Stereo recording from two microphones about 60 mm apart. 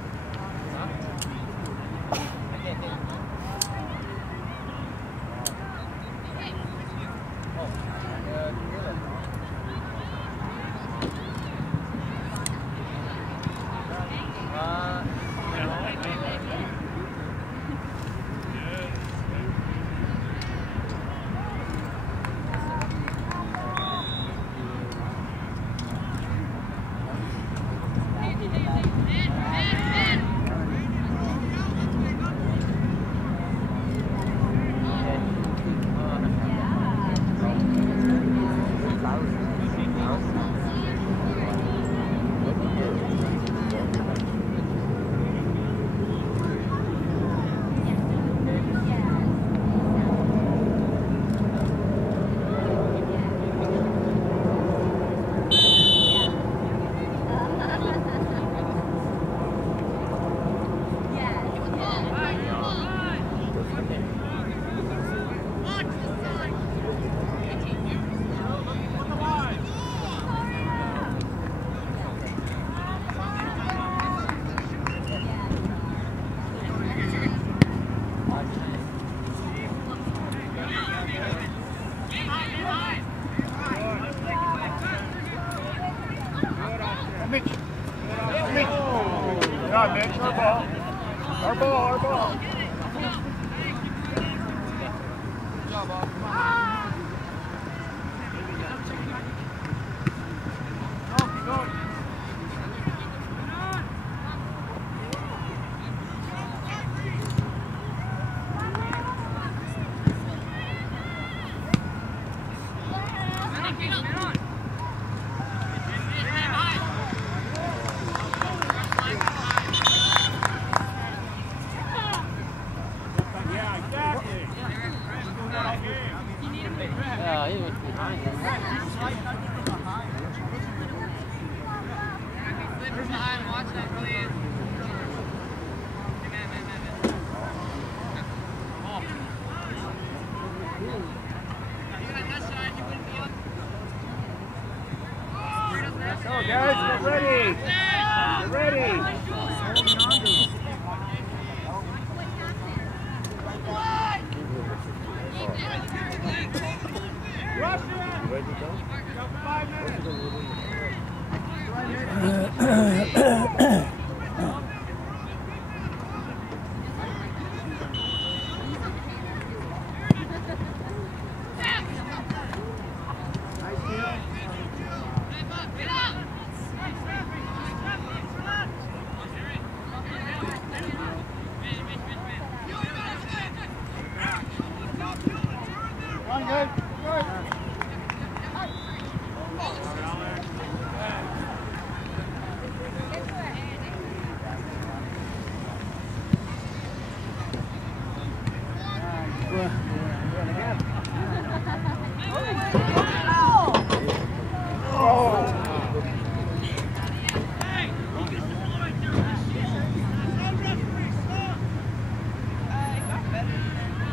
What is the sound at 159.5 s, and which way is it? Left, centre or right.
Boat, right.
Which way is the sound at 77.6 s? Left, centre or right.
Centre.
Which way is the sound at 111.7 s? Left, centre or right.
Centre.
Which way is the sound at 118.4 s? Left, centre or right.
Right.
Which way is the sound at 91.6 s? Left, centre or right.
Left.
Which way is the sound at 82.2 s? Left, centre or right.
Centre.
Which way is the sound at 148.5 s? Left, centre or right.
Left.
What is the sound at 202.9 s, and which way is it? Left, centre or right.
Run, right.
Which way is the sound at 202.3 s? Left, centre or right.
Left.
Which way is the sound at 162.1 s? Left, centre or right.
Left.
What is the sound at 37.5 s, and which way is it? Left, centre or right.
Vehicle, left.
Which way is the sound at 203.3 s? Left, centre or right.
Right.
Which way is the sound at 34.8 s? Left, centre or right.
Left.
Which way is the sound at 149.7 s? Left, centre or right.
Centre.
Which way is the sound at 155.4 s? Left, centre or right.
Centre.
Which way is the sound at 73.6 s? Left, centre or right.
Right.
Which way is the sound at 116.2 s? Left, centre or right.
Centre.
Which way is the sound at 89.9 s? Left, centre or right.
Left.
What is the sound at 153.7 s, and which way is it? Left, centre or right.
Vehicle, centre.